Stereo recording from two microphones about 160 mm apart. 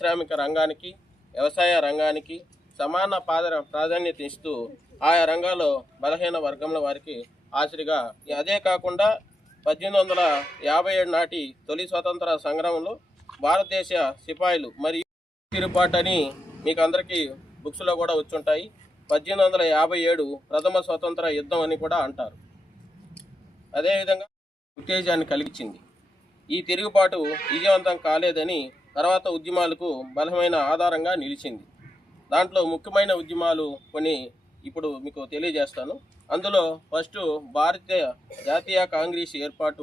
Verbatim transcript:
పారిశ్రామిక రంగానికి వ్యవసాయ రంగానికి సమాన ప్రాధాన్యత ఇస్తూ ఆయా రంగాల్లో బలహీన వర్గంల వారికి ఆశరిగా. అదే కాకుండా పద్దెనిమిది వందల యాభై ఏడు నాటి తొలి స్వతంత్ర సంగ్రామంలో భారతదేశ సిపాయిలు మరియు తిరుగుబాటు అని మీకు అందరికీ బుక్స్లో కూడా వచ్చుంటాయి. పద్దెనిమిది వందల యాభై ఏడు ప్రథమ స్వతంత్ర యుద్ధం అని కూడా అంటారు. అదేవిధంగా ఉత్తేజాన్ని కలిగించింది. ఈ తిరుగుబాటు విజయవంతం కాలేదని తర్వాత ఉద్యమాలకు బలమైన ఆధారంగా నిలిచింది. దాంట్లో ముఖ్యమైన ఉద్యమాలు కొన్ని ఇప్పుడు మీకు తెలియజేస్తాను. అందులో ఫస్ట్ భారతీయ జాతీయ కాంగ్రెస్ ఏర్పాటు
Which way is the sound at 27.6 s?
5° left (ahead or behind).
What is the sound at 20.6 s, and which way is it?
Speech, centre (ahead or behind).